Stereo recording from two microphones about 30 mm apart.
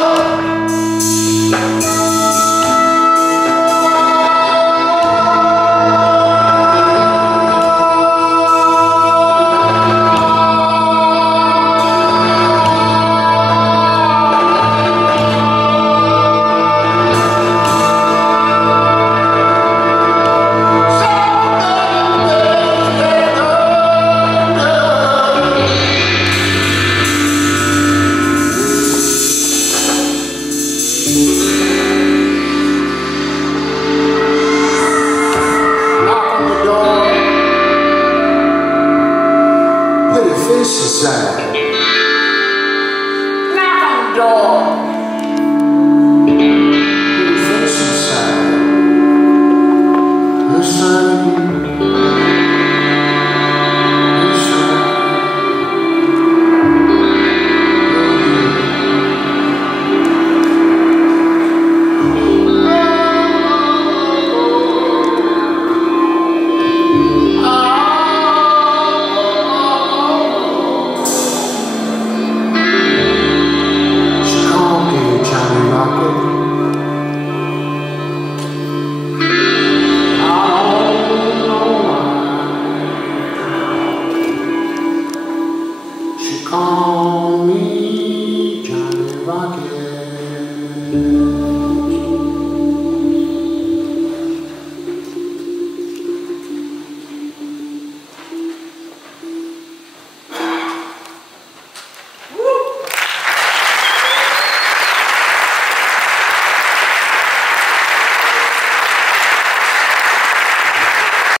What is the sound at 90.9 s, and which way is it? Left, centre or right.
Music, centre.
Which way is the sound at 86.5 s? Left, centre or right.
Centre.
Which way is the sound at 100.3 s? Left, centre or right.
Centre.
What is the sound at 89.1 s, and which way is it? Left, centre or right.
Mantra, centre.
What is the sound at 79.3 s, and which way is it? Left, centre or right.
Music, left.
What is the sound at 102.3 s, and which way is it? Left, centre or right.
Applause, centre.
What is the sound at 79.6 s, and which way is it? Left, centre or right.
Music, centre.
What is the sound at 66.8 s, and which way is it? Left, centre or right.
Music, centre.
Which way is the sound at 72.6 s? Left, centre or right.
Centre.